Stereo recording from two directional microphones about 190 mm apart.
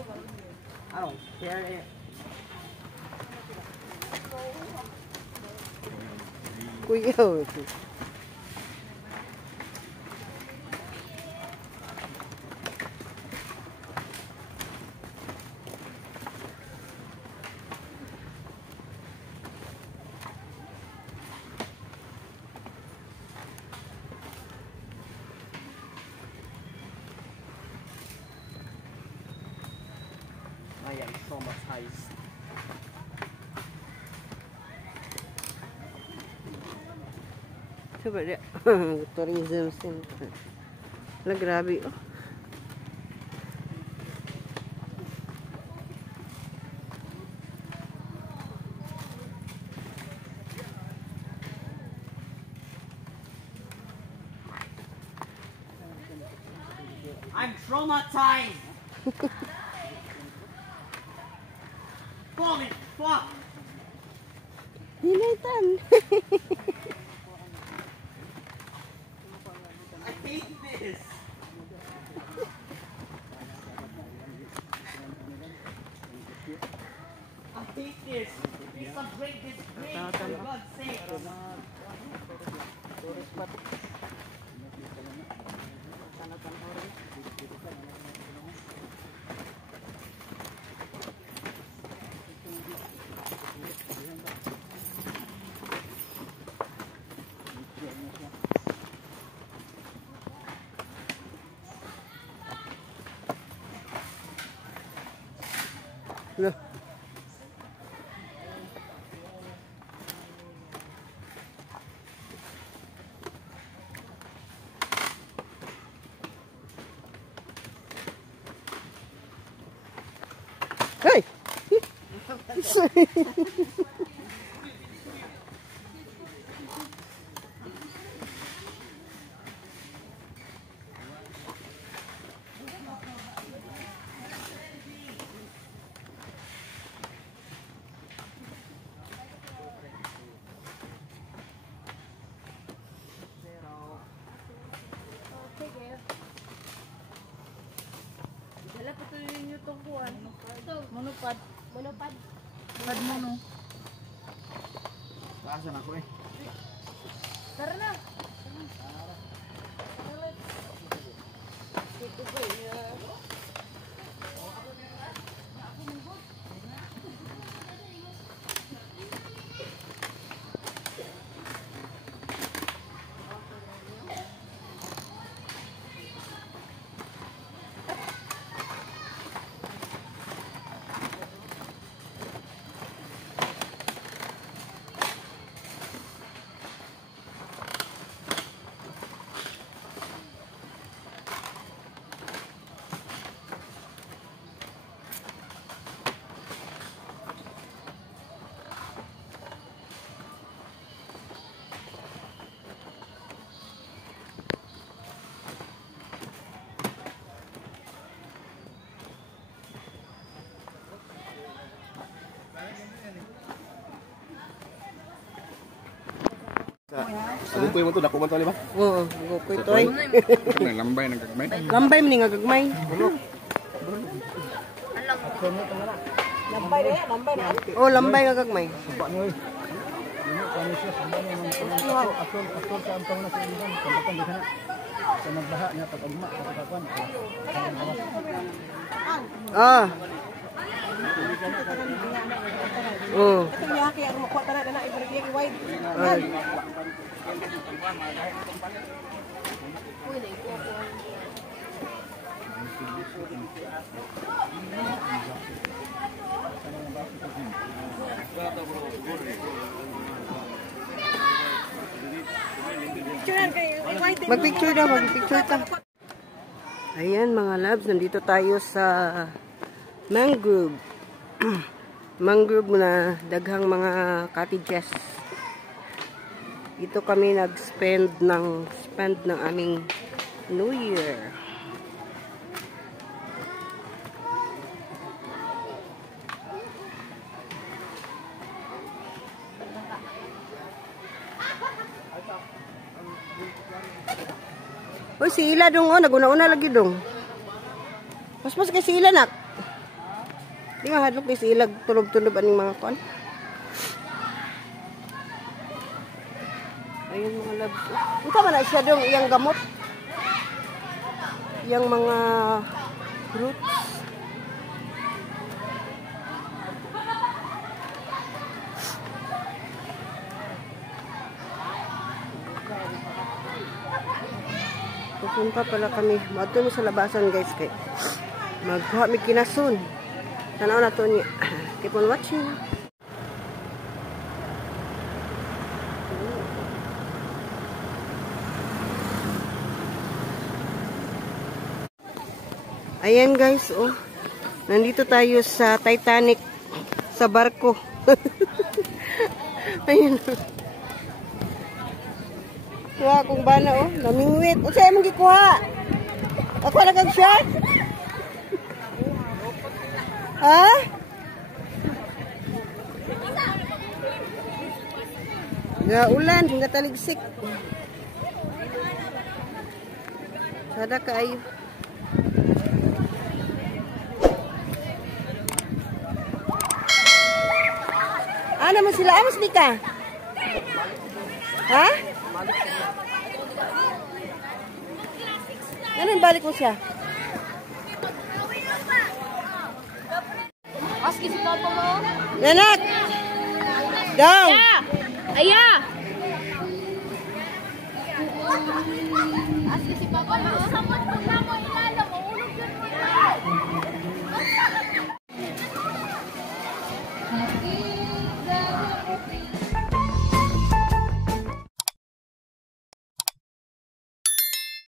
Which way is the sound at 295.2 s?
20° right (ahead or behind).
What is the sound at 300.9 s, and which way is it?
Speech, 20° right (ahead or behind).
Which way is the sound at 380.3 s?
50° right (ahead or behind).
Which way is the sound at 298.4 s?
25° right (ahead or behind).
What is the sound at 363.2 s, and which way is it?
Hubbub, 25° left (ahead or behind).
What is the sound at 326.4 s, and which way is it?
Speech, 5° right (ahead or behind).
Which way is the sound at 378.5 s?
15° right (ahead or behind).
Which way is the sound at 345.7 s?
Centre (ahead or behind).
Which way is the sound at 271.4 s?
10° right (ahead or behind).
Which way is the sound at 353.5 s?
5° right (ahead or behind).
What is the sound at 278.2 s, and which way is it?
Speech, 15° right (ahead or behind).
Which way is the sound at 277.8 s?
Centre (ahead or behind).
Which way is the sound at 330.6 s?
10° right (ahead or behind).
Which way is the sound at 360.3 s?
15° right (ahead or behind).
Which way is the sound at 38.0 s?
5° right (ahead or behind).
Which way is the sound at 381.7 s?
10° right (ahead or behind).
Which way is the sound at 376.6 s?
Centre (ahead or behind).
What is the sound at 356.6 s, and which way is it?
Speech, 20° right (ahead or behind).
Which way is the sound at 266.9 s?
10° right (ahead or behind).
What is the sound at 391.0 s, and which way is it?
Speech, 20° right (ahead or behind).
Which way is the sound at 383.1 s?
45° right (ahead or behind).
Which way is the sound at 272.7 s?
15° right (ahead or behind).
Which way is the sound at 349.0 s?
5° left (ahead or behind).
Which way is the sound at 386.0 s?
10° right (ahead or behind).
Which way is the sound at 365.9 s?
10° right (ahead or behind).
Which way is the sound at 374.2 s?
Centre (ahead or behind).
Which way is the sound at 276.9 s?
10° right (ahead or behind).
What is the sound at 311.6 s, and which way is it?
Speech, 15° right (ahead or behind).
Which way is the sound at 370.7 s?
10° right (ahead or behind).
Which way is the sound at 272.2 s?
Centre (ahead or behind).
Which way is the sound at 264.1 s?
20° right (ahead or behind).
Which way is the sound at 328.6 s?
10° right (ahead or behind).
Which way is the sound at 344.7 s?
5° left (ahead or behind).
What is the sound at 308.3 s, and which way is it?
Speech, 10° right (ahead or behind).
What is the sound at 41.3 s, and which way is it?
Speech, 5° right (ahead or behind).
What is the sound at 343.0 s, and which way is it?
Speech, centre (ahead or behind).